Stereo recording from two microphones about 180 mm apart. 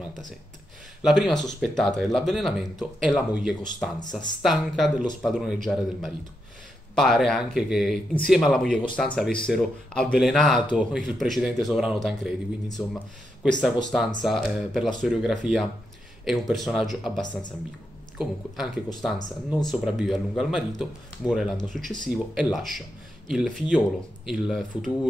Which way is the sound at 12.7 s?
Centre (ahead or behind).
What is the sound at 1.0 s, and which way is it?
Speech, centre (ahead or behind).